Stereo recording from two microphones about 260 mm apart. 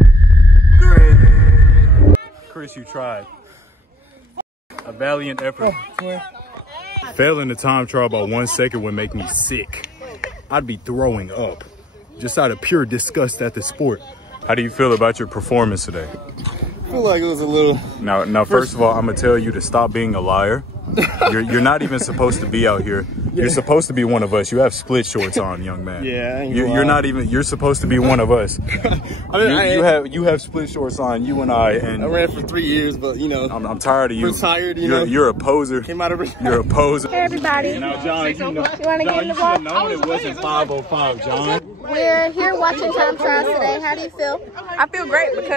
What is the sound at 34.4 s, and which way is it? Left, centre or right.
Speech, centre.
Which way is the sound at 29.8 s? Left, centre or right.
Centre.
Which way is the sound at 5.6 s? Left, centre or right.
Right.